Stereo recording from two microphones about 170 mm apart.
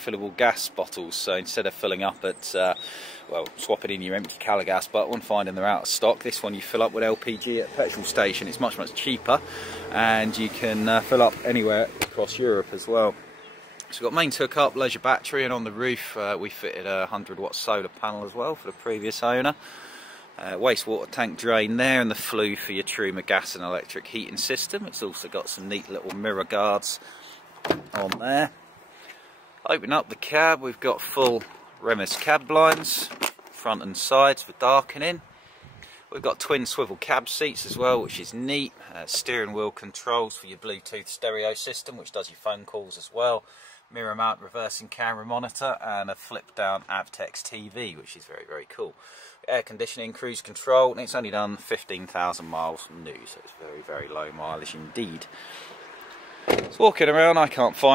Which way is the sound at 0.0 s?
Centre (ahead or behind).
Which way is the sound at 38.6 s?
Centre (ahead or behind).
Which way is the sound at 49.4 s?
15° left (ahead or behind).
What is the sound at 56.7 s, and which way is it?
Speech, centre (ahead or behind).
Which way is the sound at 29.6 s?
5° right (ahead or behind).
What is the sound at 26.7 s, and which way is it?
Speech, 20° right (ahead or behind).